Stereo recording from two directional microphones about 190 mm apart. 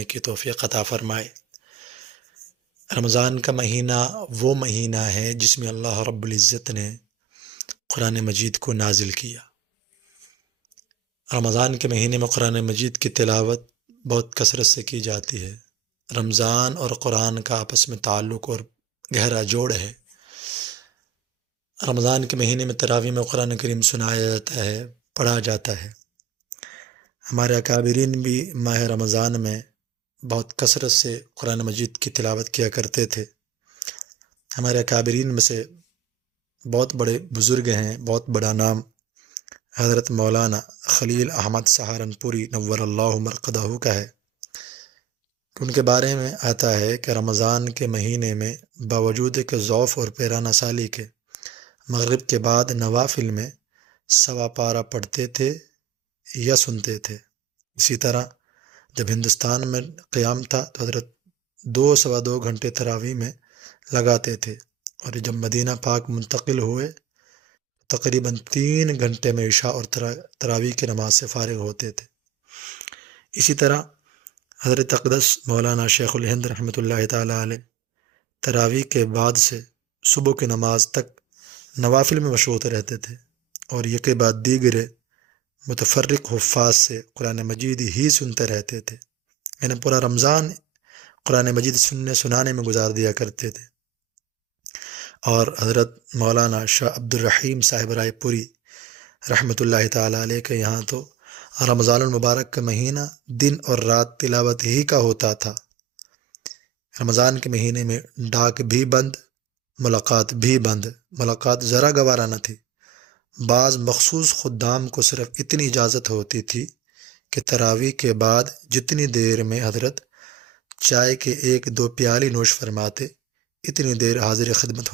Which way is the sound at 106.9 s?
40° right (ahead or behind).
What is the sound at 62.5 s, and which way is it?
Speech, 35° right (ahead or behind).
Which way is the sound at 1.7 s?
35° right (ahead or behind).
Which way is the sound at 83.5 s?
45° right (ahead or behind).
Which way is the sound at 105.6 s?
20° right (ahead or behind).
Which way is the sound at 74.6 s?
50° right (ahead or behind).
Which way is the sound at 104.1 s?
40° right (ahead or behind).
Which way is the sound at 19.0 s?
30° right (ahead or behind).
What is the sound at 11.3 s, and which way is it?
A man's voice, 35° right (ahead or behind).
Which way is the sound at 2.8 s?
35° right (ahead or behind).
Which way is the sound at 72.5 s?
40° right (ahead or behind).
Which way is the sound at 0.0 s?
35° right (ahead or behind).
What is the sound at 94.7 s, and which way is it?
Speech, 45° right (ahead or behind).